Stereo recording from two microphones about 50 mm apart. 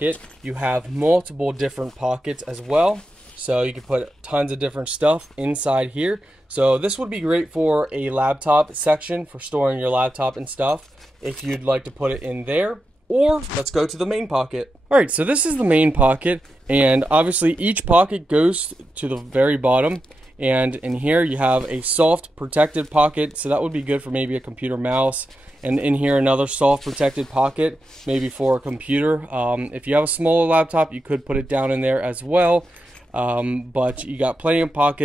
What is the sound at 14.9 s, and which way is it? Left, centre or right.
Speech, right.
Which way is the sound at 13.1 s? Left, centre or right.
Centre.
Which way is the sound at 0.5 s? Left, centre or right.
Right.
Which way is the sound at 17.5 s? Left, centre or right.
Right.